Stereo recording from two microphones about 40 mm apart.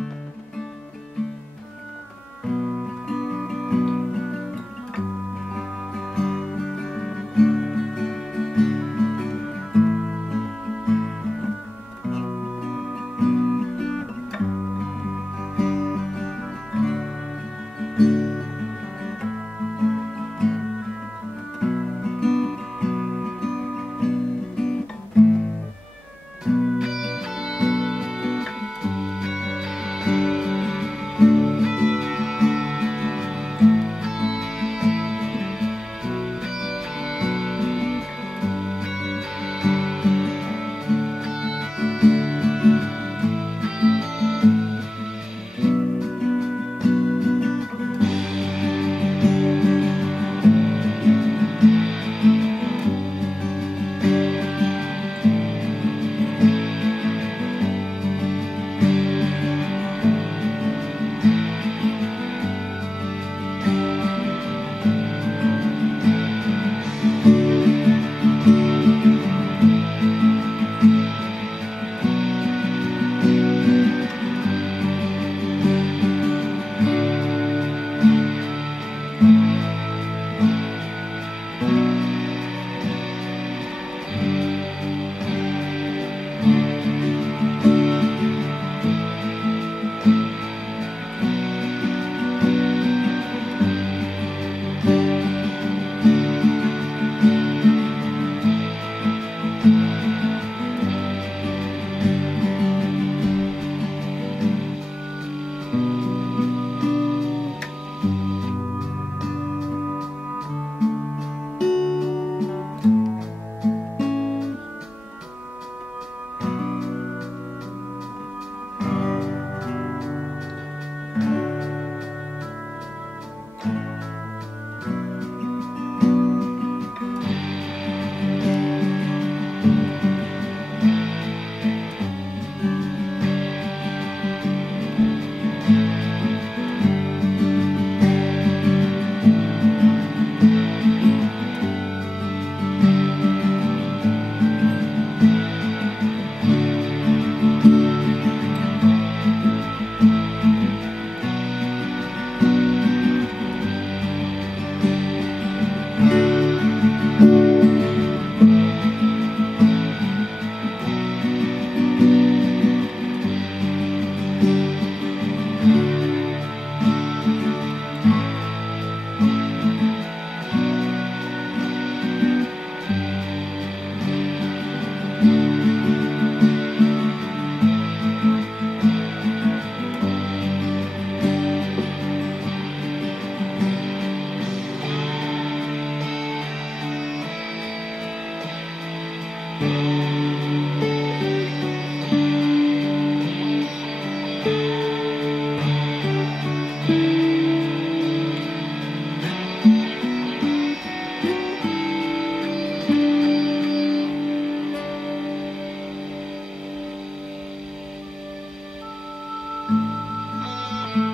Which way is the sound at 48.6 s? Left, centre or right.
Centre.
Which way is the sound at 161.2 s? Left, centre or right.
Centre.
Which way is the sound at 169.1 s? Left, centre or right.
Centre.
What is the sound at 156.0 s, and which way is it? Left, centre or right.
Music, centre.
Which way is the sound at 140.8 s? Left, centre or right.
Centre.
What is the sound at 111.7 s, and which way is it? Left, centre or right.
Music, centre.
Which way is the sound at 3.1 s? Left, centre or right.
Centre.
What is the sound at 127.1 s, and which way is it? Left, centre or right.
Music, centre.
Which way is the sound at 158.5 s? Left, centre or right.
Centre.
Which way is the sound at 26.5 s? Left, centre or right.
Centre.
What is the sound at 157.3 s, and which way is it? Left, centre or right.
Music, centre.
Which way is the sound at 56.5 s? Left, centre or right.
Centre.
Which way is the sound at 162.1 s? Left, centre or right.
Centre.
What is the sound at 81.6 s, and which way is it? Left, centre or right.
Music, centre.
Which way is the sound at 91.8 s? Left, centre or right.
Centre.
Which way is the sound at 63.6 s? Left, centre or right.
Centre.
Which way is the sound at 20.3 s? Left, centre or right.
Centre.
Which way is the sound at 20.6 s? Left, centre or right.
Centre.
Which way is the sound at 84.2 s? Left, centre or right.
Centre.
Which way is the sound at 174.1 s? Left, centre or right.
Centre.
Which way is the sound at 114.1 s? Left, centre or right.
Centre.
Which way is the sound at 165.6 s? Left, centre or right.
Centre.